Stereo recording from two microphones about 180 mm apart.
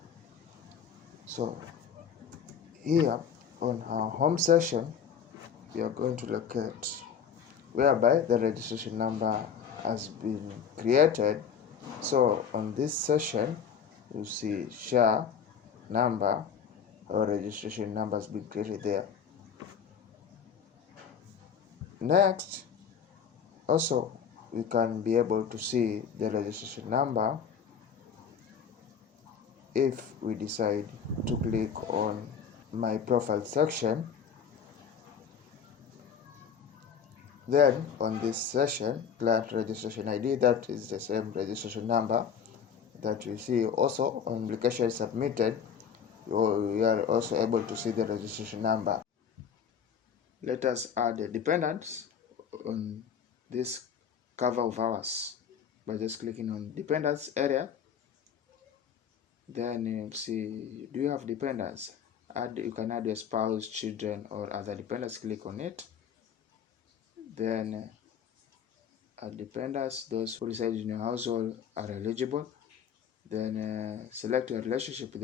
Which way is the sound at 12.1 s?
45° right (ahead or behind).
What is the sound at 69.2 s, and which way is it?
Speech, 40° right (ahead or behind).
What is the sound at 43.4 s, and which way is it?
Speech, 45° right (ahead or behind).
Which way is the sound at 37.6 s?
45° right (ahead or behind).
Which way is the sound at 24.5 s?
45° right (ahead or behind).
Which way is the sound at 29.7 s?
45° right (ahead or behind).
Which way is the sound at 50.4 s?
40° right (ahead or behind).